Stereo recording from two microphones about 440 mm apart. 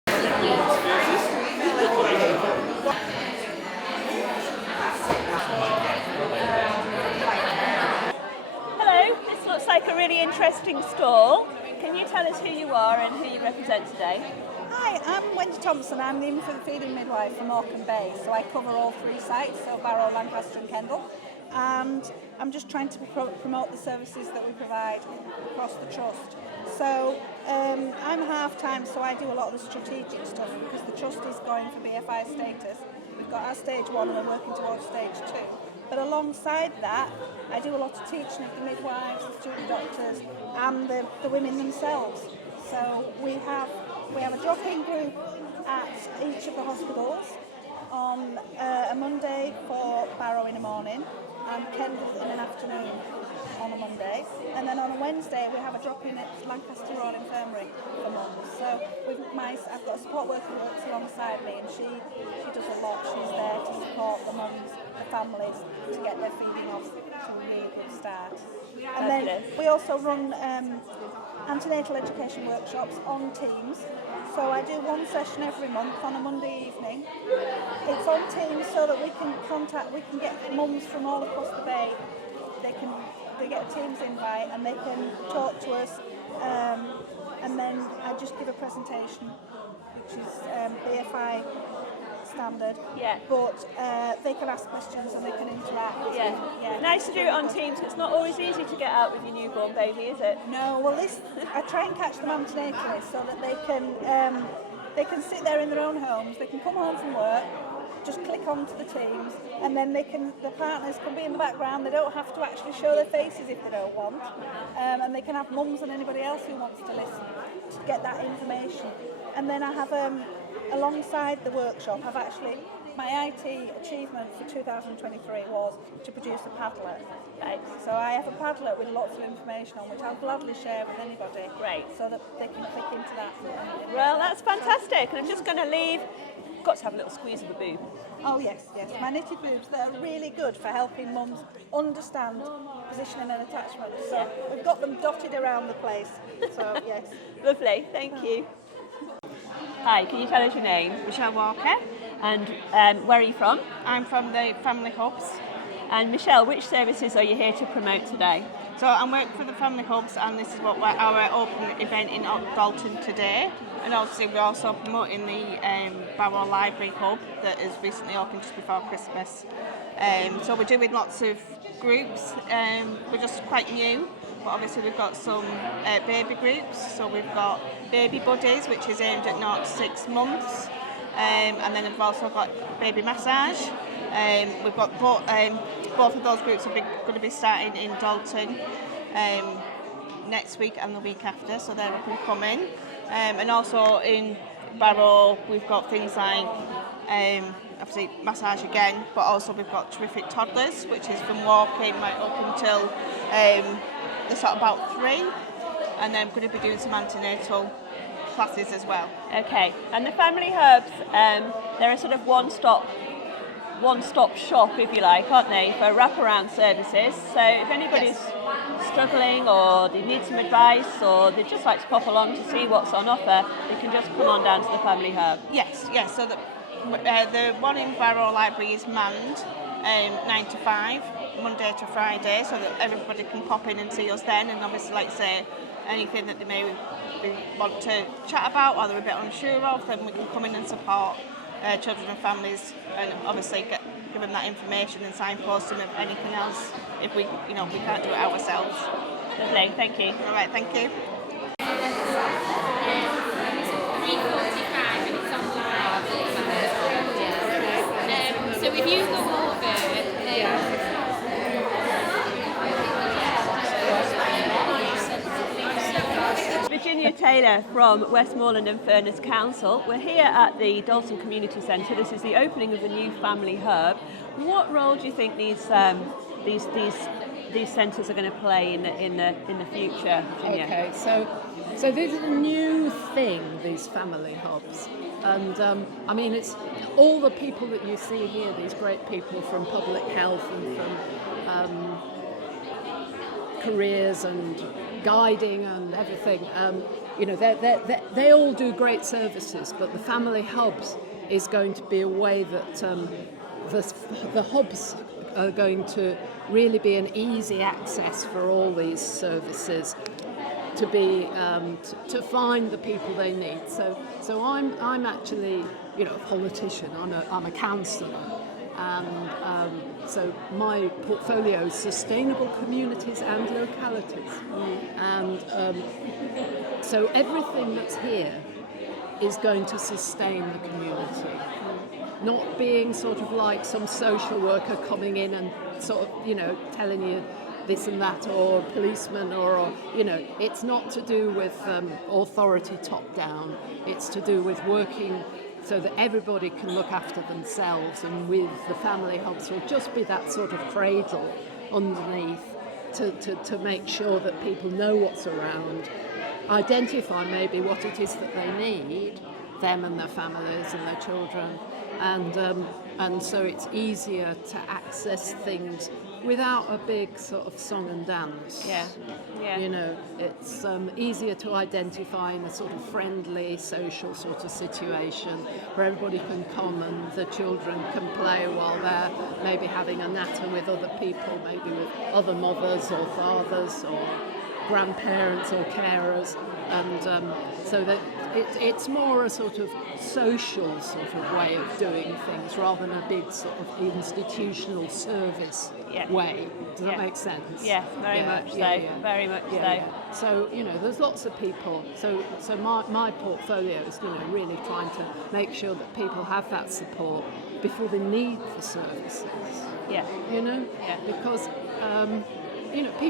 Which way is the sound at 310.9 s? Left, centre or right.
Right.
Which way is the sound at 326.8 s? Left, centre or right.
Right.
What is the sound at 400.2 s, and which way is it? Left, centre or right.
Speech, right.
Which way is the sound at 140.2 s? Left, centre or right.
Right.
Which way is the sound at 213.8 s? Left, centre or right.
Left.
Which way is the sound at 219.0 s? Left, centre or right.
Left.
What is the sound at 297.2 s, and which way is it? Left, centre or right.
A man's voice, right.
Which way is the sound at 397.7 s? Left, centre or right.
Left.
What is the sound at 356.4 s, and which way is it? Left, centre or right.
A woman's voice, right.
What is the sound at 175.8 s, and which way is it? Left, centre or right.
Speech, right.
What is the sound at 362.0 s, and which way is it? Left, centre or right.
A woman's voice, right.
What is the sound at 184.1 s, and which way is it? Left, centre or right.
A woman's voice, right.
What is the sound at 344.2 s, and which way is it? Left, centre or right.
A woman's voice, right.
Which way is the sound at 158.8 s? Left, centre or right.
Right.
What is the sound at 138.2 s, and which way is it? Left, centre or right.
A man's voice, right.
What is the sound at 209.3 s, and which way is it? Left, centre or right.
A woman's voice, left.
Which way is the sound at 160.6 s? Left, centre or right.
Right.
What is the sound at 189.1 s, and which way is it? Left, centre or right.
A woman's voice, right.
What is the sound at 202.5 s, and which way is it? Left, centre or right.
A woman's voice, right.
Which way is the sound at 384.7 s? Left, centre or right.
Right.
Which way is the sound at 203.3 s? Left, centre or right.
Right.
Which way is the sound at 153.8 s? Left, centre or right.
Right.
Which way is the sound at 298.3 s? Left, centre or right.
Right.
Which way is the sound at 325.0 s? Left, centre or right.
Right.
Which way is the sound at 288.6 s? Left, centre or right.
Right.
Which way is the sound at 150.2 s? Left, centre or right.
Left.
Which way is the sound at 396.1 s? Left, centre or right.
Right.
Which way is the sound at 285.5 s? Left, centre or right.
Right.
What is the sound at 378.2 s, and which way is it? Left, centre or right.
Speech, right.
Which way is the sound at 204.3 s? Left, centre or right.
Right.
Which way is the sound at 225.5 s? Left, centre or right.
Right.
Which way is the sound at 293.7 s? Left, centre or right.
Right.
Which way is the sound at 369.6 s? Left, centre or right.
Right.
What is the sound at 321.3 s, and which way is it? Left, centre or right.
Speech, right.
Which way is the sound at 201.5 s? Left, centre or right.
Right.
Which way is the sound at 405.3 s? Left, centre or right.
Right.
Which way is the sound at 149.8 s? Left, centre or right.
Left.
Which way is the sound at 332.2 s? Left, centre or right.
Right.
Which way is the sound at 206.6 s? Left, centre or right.
Right.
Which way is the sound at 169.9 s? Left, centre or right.
Right.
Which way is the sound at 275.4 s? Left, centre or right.
Left.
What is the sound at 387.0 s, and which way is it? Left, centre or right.
Speech, right.